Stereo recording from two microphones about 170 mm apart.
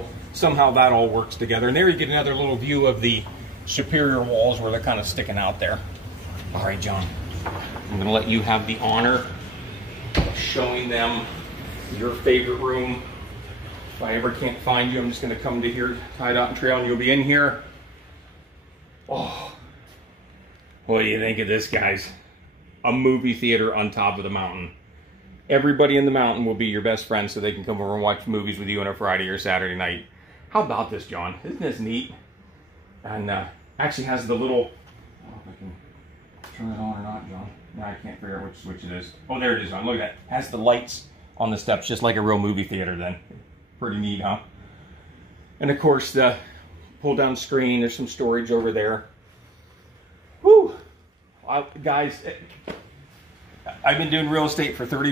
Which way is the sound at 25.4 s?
55° right (ahead or behind).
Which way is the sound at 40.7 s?
50° right (ahead or behind).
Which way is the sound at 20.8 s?
55° right (ahead or behind).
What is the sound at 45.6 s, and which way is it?
Speech, 60° right (ahead or behind).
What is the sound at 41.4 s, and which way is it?
Speech, 35° right (ahead or behind).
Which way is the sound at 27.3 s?
25° right (ahead or behind).